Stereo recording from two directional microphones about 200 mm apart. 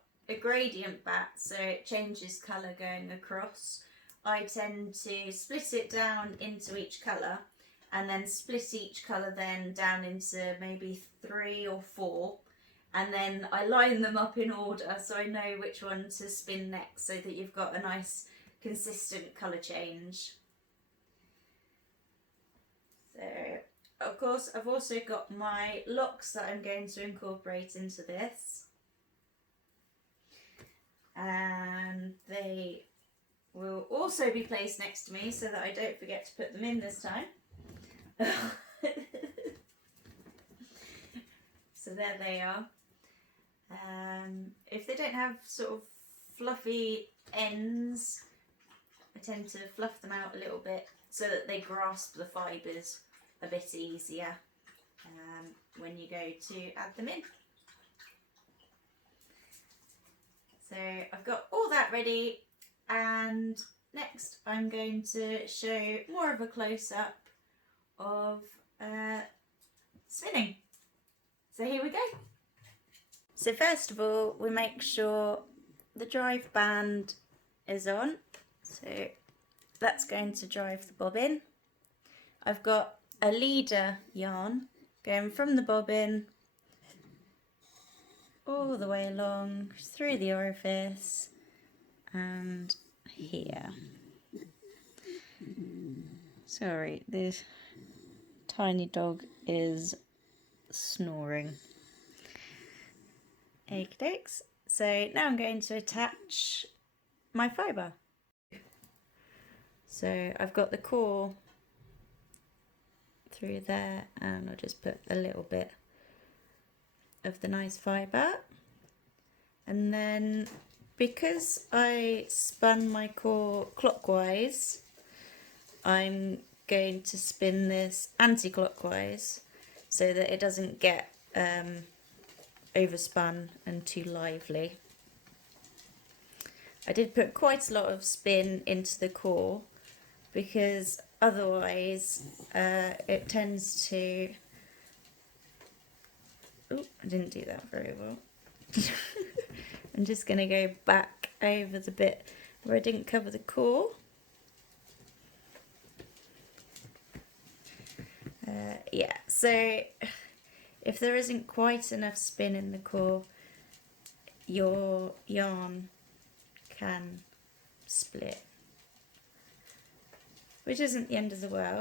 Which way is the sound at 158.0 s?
50° left (ahead or behind).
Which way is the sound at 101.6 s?
55° left (ahead or behind).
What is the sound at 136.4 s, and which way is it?
Speech, 40° left (ahead or behind).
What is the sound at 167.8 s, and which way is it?
Speech, 40° left (ahead or behind).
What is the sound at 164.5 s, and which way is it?
Speech, 45° left (ahead or behind).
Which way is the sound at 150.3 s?
40° left (ahead or behind).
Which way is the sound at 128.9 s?
40° left (ahead or behind).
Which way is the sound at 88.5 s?
15° left (ahead or behind).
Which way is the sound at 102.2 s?
Centre (ahead or behind).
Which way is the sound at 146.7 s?
45° left (ahead or behind).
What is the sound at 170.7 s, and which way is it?
Speech, 40° left (ahead or behind).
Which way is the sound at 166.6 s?
40° left (ahead or behind).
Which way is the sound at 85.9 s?
20° left (ahead or behind).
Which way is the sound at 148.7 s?
40° left (ahead or behind).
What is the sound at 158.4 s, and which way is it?
Speech, 45° left (ahead or behind).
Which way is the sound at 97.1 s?
15° right (ahead or behind).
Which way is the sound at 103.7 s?
5° left (ahead or behind).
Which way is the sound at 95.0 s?
Centre (ahead or behind).